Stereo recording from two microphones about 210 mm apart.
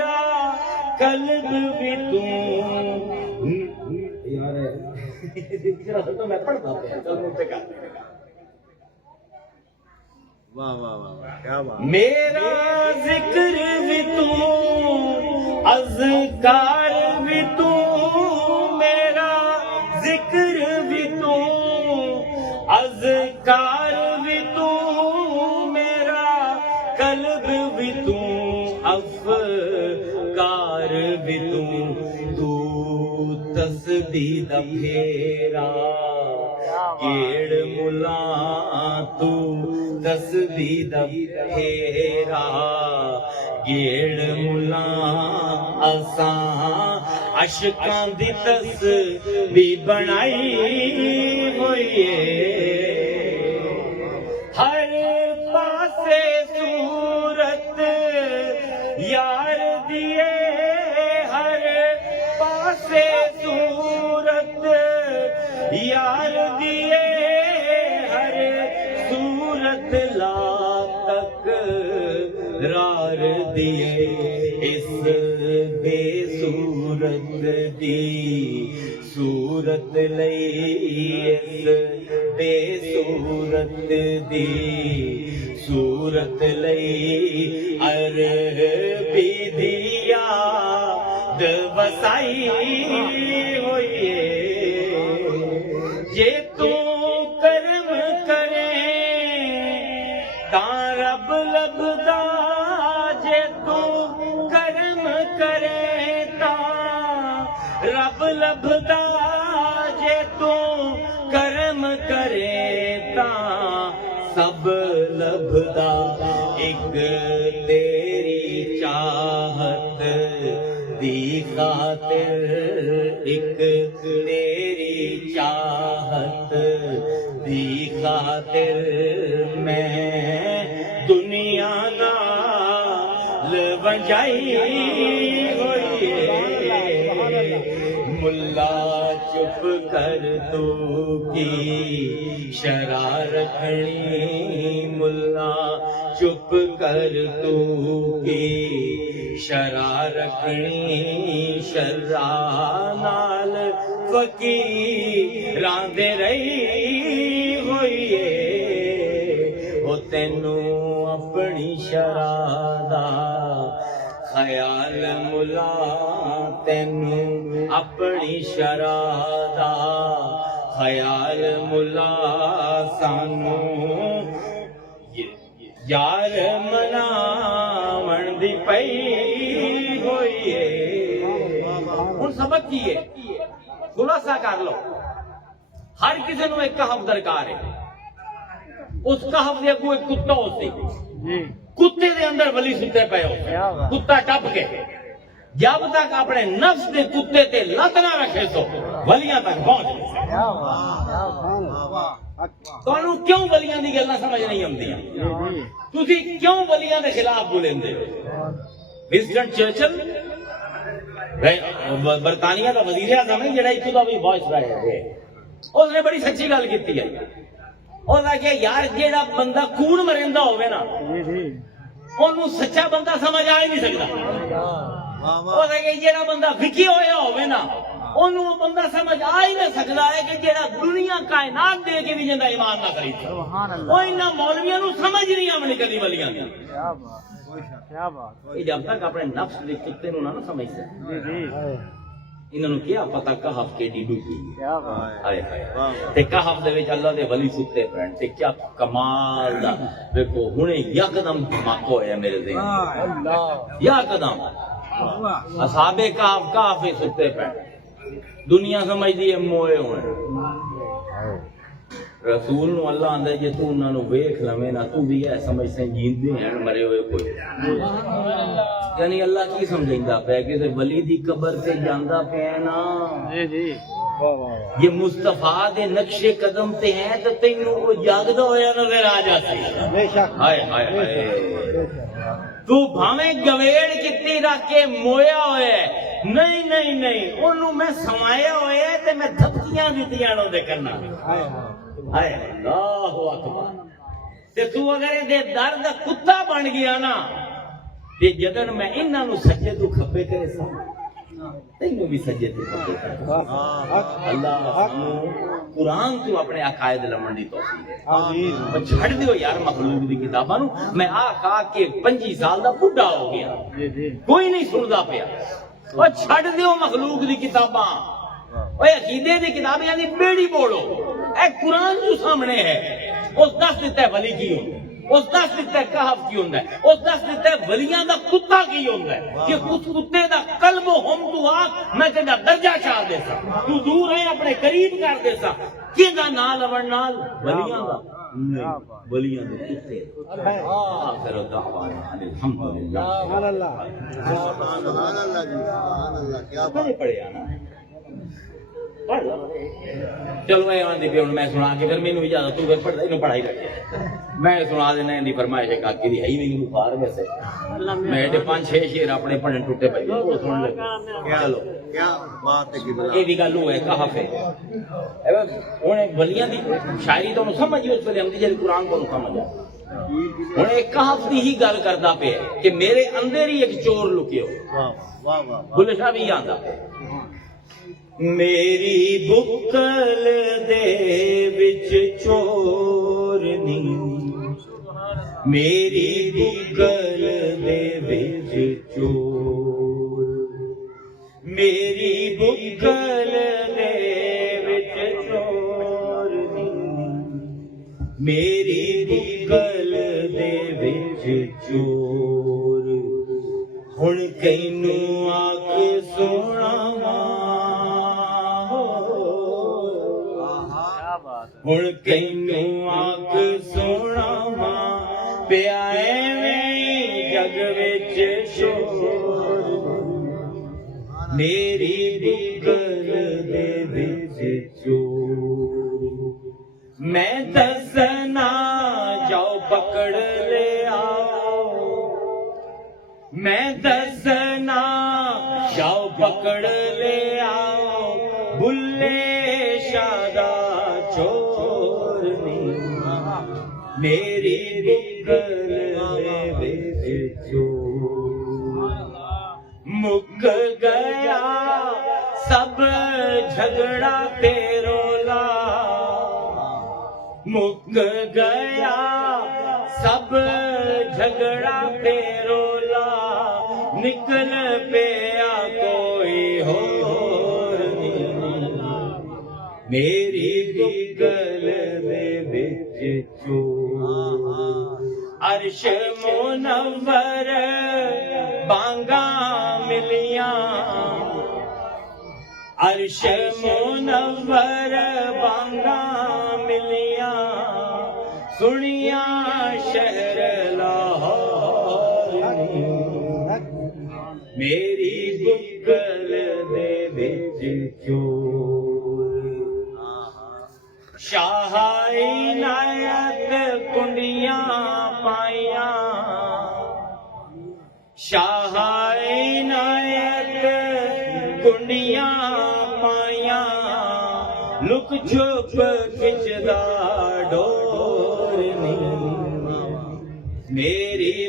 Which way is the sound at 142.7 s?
40° right (ahead or behind).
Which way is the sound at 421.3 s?
40° right (ahead or behind).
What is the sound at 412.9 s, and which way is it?
Mantra, 40° right (ahead or behind).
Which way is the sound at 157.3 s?
40° right (ahead or behind).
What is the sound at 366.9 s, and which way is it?
A man's voice, centre (ahead or behind).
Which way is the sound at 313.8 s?
Centre (ahead or behind).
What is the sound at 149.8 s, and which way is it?
Mantra, 40° right (ahead or behind).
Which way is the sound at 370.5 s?
Centre (ahead or behind).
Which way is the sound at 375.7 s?
Centre (ahead or behind).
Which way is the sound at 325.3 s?
Centre (ahead or behind).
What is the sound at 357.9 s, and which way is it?
A man's voice, centre (ahead or behind).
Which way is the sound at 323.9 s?
Centre (ahead or behind).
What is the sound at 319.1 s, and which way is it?
A man's voice, centre (ahead or behind).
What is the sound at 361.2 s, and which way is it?
A man's voice, 60° right (ahead or behind).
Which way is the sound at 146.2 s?
40° right (ahead or behind).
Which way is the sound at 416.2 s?
40° right (ahead or behind).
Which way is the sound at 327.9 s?
Centre (ahead or behind).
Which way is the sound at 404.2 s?
40° right (ahead or behind).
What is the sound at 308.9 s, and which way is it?
A man's voice, centre (ahead or behind).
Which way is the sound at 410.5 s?
60° right (ahead or behind).